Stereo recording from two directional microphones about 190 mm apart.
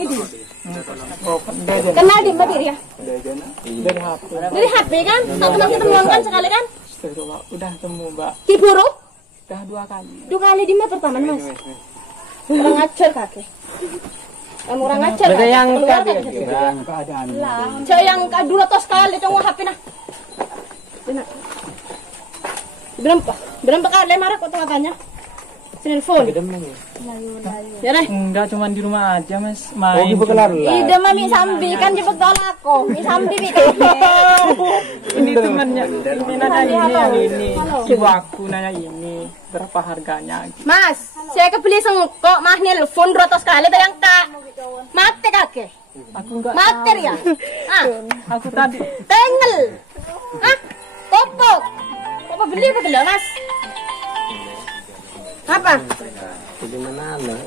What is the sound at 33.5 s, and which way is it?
Speech, 35° left (ahead or behind).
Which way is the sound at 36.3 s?
5° left (ahead or behind).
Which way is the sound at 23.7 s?
40° left (ahead or behind).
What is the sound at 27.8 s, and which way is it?
Speech, 35° left (ahead or behind).